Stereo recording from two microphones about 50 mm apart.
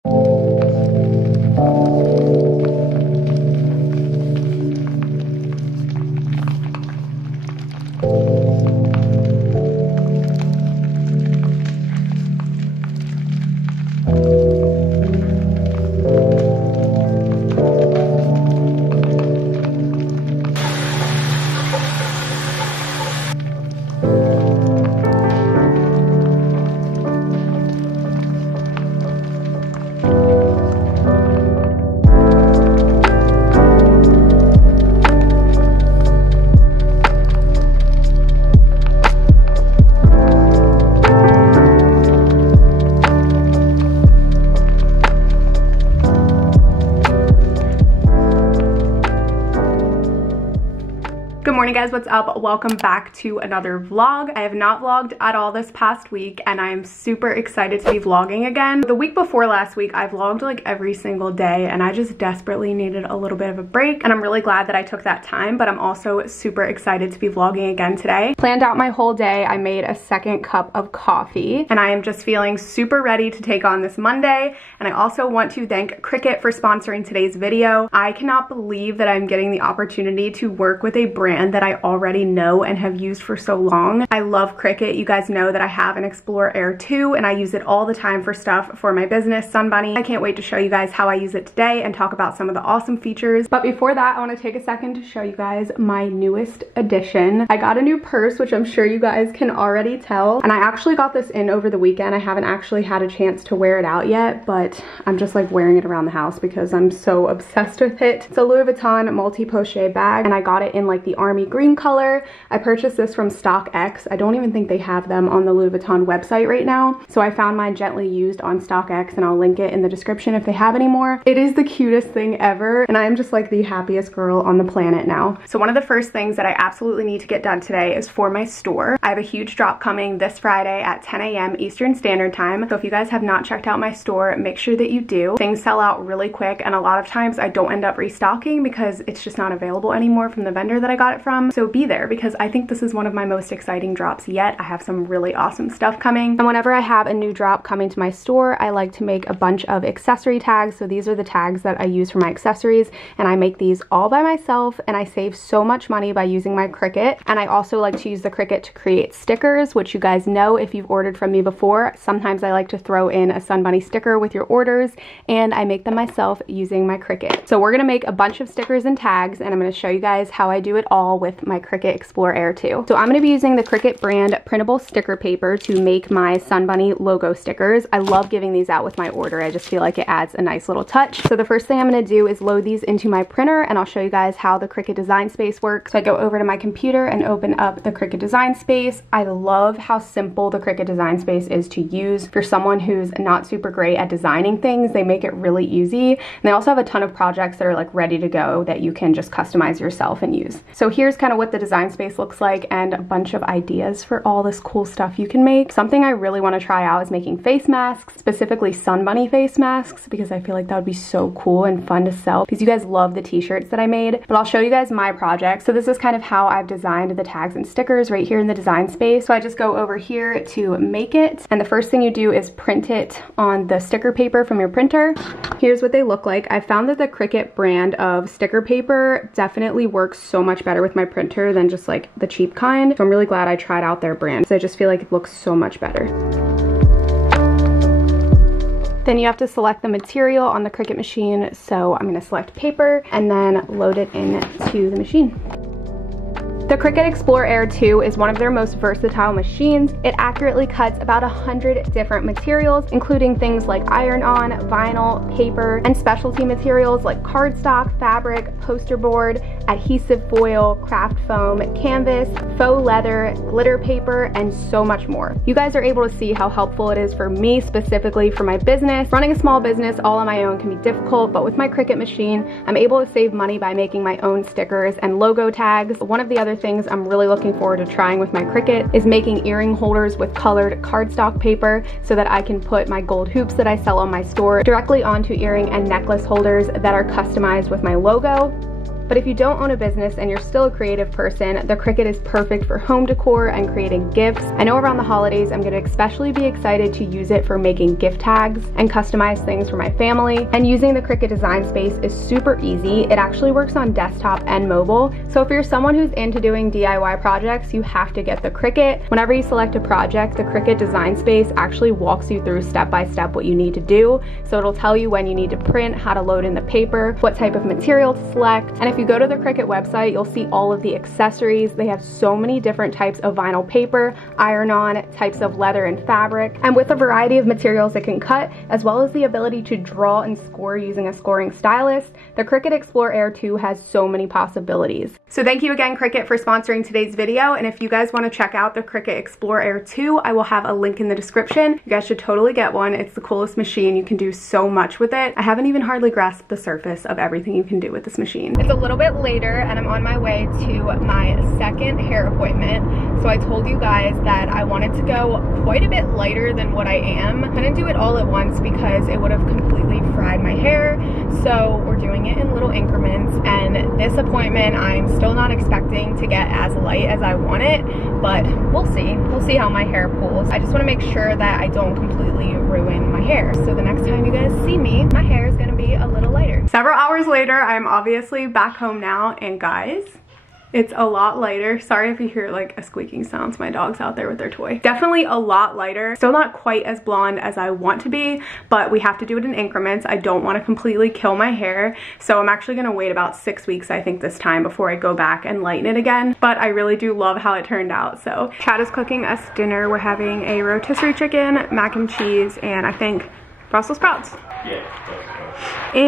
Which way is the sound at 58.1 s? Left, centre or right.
Centre.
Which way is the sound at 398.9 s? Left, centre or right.
Left.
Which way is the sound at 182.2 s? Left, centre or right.
Centre.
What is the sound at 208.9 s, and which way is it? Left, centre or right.
A woman's voice, centre.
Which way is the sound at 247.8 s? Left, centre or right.
Right.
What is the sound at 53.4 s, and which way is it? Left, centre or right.
Speech, centre.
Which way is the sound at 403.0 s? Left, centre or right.
Centre.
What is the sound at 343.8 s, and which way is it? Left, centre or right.
Speech, left.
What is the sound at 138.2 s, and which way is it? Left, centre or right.
Speech, left.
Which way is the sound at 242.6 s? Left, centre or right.
Left.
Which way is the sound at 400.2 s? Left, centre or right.
Left.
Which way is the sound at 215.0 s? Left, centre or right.
Centre.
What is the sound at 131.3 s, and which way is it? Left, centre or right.
Speech, left.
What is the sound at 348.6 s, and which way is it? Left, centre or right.
Speech, left.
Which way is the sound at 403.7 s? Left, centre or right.
Left.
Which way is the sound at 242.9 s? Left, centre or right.
Centre.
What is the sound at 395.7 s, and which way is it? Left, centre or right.
Speech, left.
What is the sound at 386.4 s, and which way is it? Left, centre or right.
Speech, left.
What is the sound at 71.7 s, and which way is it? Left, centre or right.
A woman's voice, left.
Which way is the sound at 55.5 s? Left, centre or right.
Centre.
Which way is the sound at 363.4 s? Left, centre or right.
Left.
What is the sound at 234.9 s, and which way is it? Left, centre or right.
A woman's voice, centre.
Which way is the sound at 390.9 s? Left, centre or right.
Left.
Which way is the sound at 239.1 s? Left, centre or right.
Centre.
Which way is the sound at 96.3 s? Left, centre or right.
Centre.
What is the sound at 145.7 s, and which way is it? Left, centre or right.
A woman's voice, centre.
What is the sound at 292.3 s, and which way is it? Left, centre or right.
Speech, centre.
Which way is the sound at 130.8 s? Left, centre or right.
Centre.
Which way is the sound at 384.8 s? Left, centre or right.
Left.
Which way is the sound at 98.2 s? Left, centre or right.
Centre.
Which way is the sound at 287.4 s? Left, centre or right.
Centre.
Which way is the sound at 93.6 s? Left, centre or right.
Right.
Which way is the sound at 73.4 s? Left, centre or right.
Left.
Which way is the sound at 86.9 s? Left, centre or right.
Left.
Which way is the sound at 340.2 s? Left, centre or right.
Left.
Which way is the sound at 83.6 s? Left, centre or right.
Centre.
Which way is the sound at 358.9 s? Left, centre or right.
Left.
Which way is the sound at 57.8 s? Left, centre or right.
Centre.